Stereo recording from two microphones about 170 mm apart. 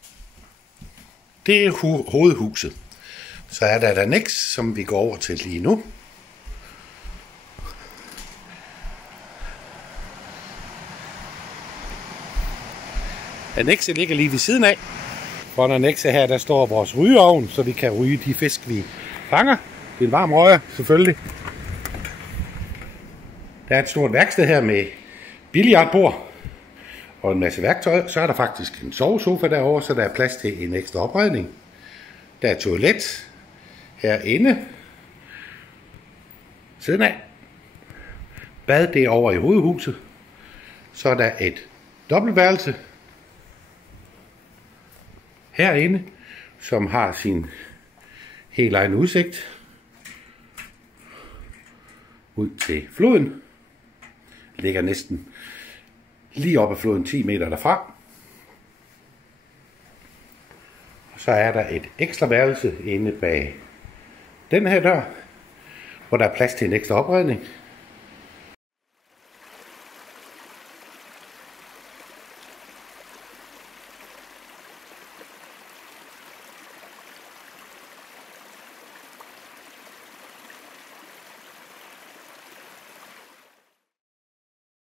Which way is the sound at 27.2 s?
5° right (ahead or behind).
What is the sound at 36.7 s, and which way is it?
A man's voice, 5° right (ahead or behind).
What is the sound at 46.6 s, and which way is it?
Speech, 5° right (ahead or behind).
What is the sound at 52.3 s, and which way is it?
Speech, 20° right (ahead or behind).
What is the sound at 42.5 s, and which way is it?
Speech, 20° right (ahead or behind).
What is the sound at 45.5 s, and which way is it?
Speech, 5° left (ahead or behind).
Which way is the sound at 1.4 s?
Centre (ahead or behind).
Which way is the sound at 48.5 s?
25° right (ahead or behind).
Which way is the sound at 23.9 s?
5° right (ahead or behind).